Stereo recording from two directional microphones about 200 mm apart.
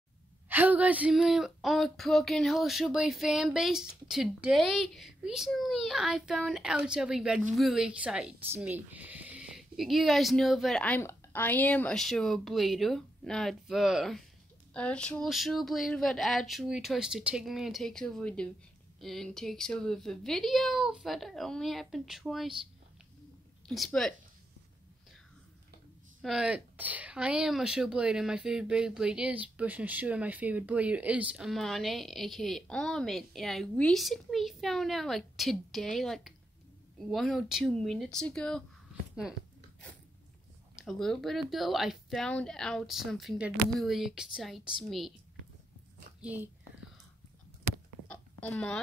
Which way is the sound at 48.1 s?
10° left (ahead or behind).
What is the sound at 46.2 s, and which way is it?
A child's voice, 10° right (ahead or behind).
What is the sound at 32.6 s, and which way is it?
Speech, 5° left (ahead or behind).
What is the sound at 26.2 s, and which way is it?
Speech, 5° right (ahead or behind).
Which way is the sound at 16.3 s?
Centre (ahead or behind).